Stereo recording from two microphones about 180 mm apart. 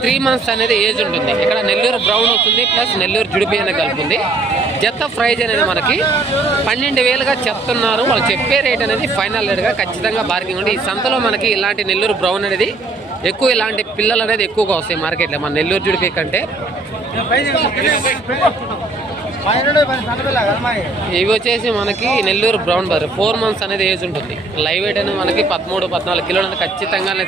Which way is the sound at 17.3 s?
65° left (ahead or behind).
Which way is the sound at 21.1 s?
5° left (ahead or behind).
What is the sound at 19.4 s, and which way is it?
Speech, 30° left (ahead or behind).